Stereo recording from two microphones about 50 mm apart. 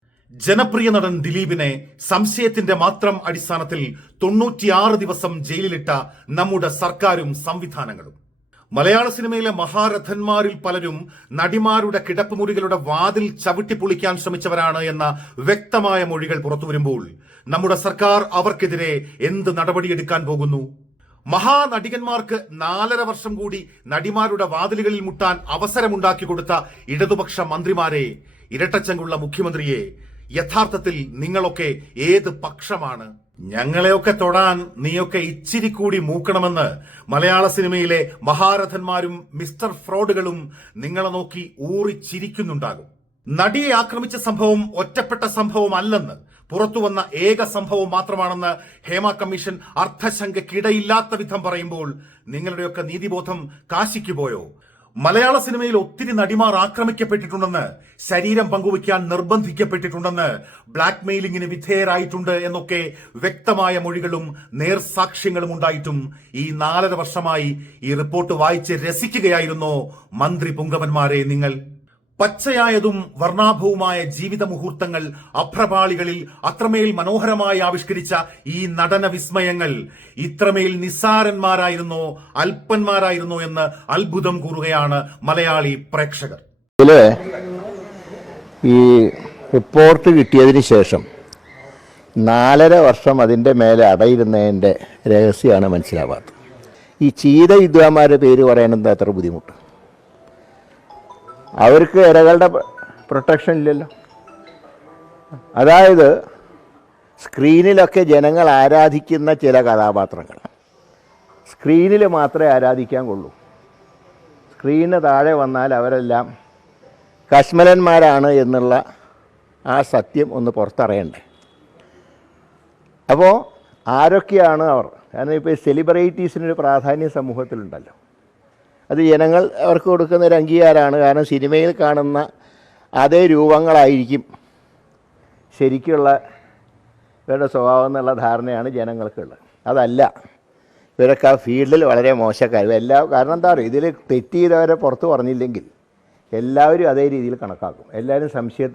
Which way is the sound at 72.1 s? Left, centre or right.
Right.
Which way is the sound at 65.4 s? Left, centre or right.
Right.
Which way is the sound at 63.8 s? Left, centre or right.
Right.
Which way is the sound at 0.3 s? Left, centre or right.
Right.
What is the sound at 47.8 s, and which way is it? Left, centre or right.
A man's voice, right.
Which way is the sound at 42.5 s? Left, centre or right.
Right.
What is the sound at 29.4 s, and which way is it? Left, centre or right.
A man's voice, centre.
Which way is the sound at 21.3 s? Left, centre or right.
Right.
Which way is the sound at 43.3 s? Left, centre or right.
Right.